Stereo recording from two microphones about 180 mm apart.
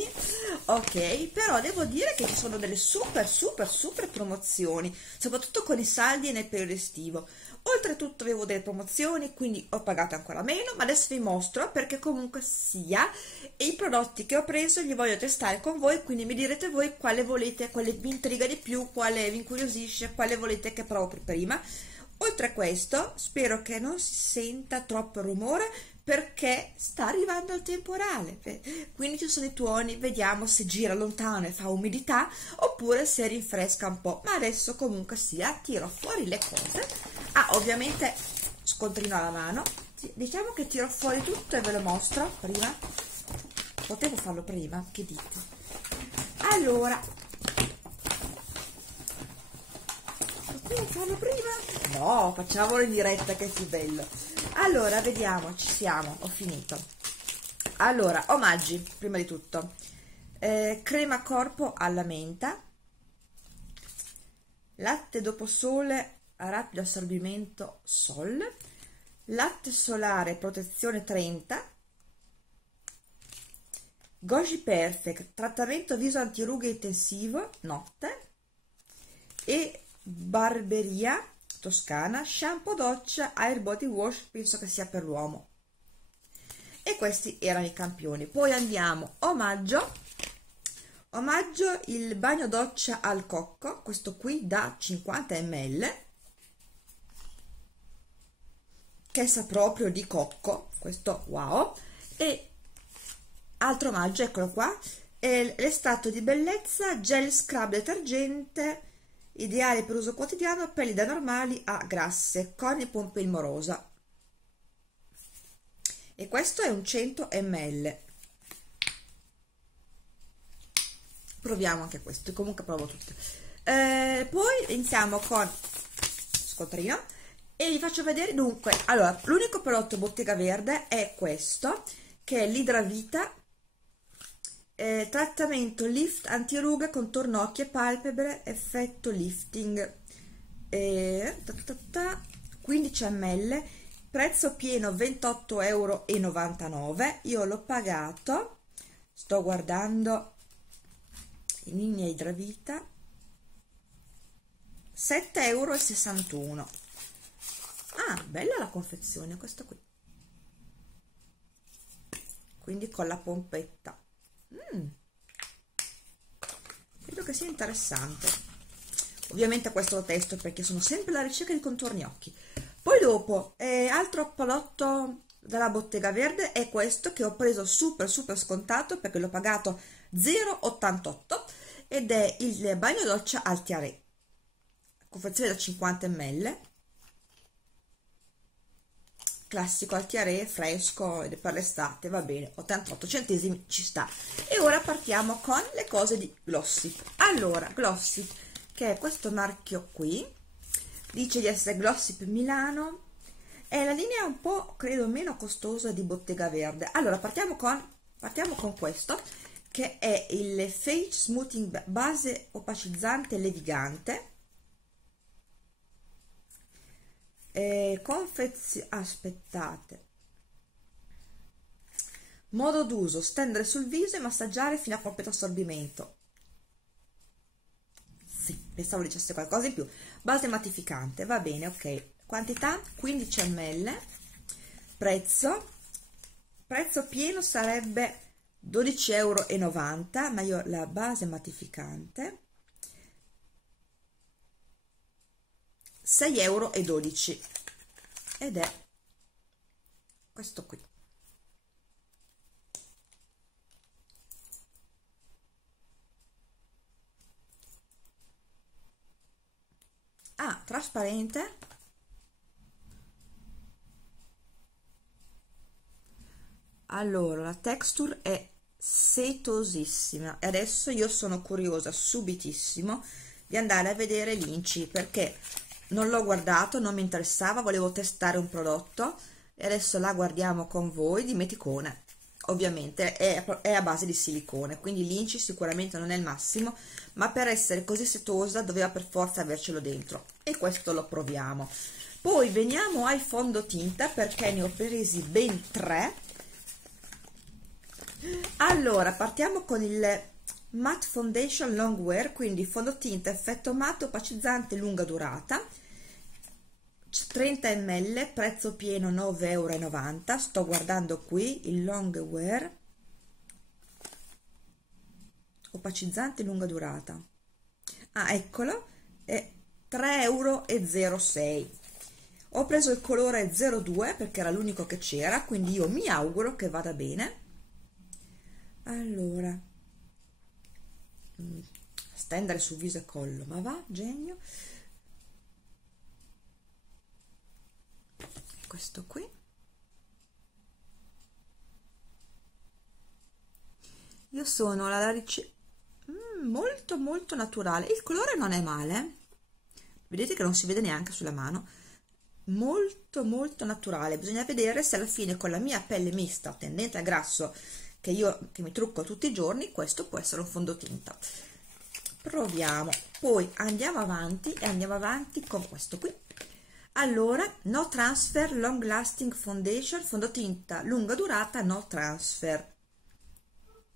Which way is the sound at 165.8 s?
10° right (ahead or behind).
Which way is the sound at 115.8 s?
Centre (ahead or behind).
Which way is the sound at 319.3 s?
Centre (ahead or behind).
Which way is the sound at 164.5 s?
Centre (ahead or behind).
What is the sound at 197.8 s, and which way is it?
Speech, 15° right (ahead or behind).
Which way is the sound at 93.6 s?
Centre (ahead or behind).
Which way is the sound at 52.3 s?
10° right (ahead or behind).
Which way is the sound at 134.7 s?
Centre (ahead or behind).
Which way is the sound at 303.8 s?
Centre (ahead or behind).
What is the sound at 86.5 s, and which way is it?
Speech, centre (ahead or behind).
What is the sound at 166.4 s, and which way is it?
Speech, centre (ahead or behind).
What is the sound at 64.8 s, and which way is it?
Speech, 5° right (ahead or behind).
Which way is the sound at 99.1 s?
Centre (ahead or behind).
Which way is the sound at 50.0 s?
25° right (ahead or behind).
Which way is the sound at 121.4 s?
Centre (ahead or behind).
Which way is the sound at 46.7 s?
20° right (ahead or behind).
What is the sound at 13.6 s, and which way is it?
Speech, centre (ahead or behind).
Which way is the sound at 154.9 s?
Centre (ahead or behind).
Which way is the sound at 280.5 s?
Centre (ahead or behind).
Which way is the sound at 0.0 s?
10° right (ahead or behind).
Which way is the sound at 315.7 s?
Centre (ahead or behind).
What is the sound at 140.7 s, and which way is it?
Speech, centre (ahead or behind).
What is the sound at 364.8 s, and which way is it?
Speech, 5° right (ahead or behind).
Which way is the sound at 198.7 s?
10° right (ahead or behind).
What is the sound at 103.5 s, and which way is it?
Speech, 5° right (ahead or behind).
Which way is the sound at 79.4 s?
5° right (ahead or behind).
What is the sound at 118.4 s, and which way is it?
Finger snapping, centre (ahead or behind).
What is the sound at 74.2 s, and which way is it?
Speech, 5° right (ahead or behind).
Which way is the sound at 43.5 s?
35° right (ahead or behind).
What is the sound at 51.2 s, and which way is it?
Speech, 15° right (ahead or behind).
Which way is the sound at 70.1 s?
5° right (ahead or behind).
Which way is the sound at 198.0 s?
35° right (ahead or behind).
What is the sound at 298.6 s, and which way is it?
Speech, 10° right (ahead or behind).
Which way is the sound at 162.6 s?
Centre (ahead or behind).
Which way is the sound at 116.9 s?
Centre (ahead or behind).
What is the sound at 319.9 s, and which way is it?
Speech, centre (ahead or behind).